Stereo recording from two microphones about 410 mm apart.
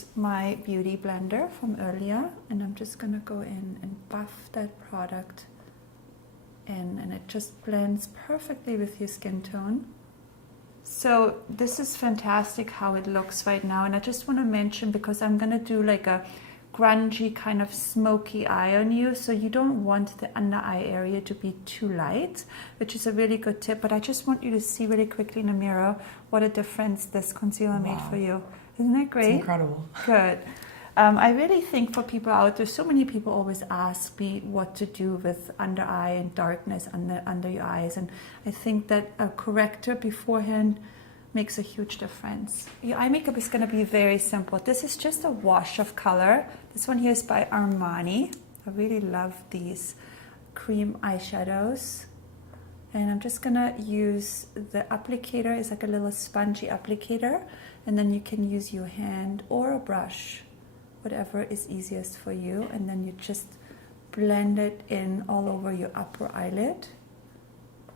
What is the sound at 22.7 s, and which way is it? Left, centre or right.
Speech, left.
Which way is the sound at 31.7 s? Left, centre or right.
Left.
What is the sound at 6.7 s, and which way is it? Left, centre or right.
A woman's voice, left.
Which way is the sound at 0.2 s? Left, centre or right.
Left.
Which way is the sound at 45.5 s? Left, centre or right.
Left.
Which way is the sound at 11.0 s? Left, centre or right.
Left.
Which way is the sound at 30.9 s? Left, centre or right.
Left.